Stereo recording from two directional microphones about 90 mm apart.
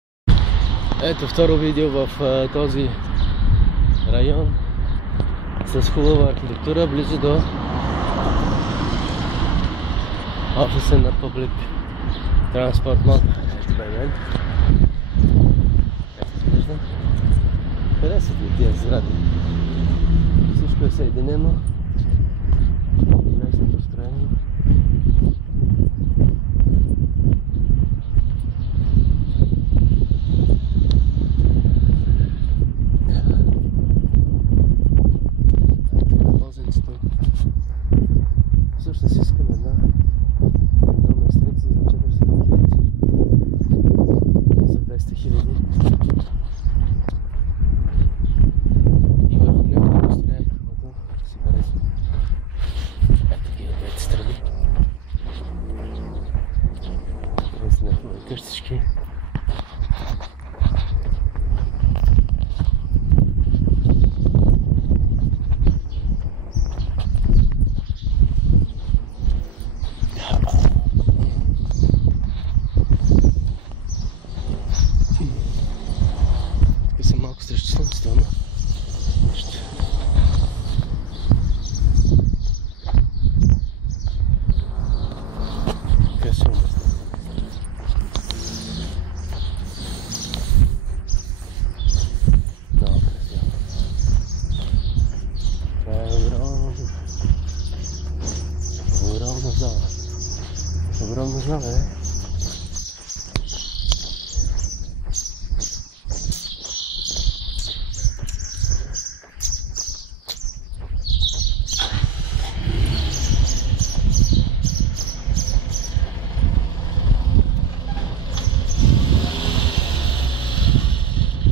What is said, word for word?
Ето второ видео в този район с хубава архитектура, близо до офиса на Public Transport Malta. Ето бе мен. Ето изглежда. Харесват ли тия сгради? Всичко е съединено. Лесно построено. Всъщност искам една една местница за четиристотин хиляди и за двеста хиляди. И върху него построя каквото си харесва. Ето ги от двете страни. Наистина хубави къщички. Малко срещу слънцето, ама нищо. Красиво место. Много красиво. Това е огромна, огромна зала. Огромна зала е.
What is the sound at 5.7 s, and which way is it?
Speech, 25° left (ahead or behind).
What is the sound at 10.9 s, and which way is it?
Speech, 10° left (ahead or behind).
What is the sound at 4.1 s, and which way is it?
Speech, 10° left (ahead or behind).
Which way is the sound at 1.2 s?
15° left (ahead or behind).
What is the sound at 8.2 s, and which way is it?
Vehicle, 35° right (ahead or behind).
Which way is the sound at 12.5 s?
5° left (ahead or behind).